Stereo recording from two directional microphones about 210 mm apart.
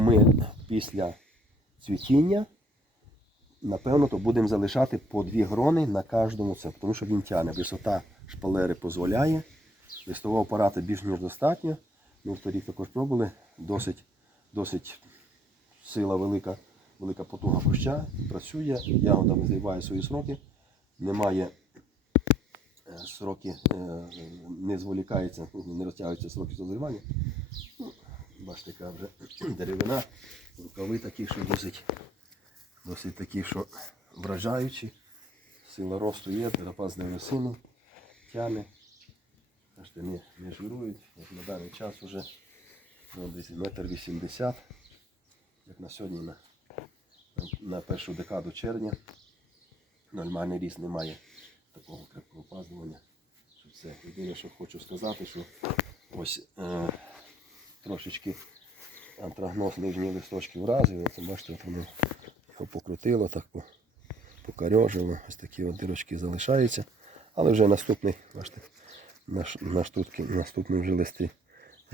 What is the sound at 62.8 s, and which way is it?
Speech, 35° right (ahead or behind).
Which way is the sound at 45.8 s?
15° right (ahead or behind).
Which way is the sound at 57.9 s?
20° right (ahead or behind).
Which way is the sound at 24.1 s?
Centre (ahead or behind).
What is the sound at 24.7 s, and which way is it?
Speech, 20° right (ahead or behind).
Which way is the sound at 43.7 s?
20° right (ahead or behind).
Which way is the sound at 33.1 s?
10° right (ahead or behind).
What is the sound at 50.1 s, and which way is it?
Speech, 5° right (ahead or behind).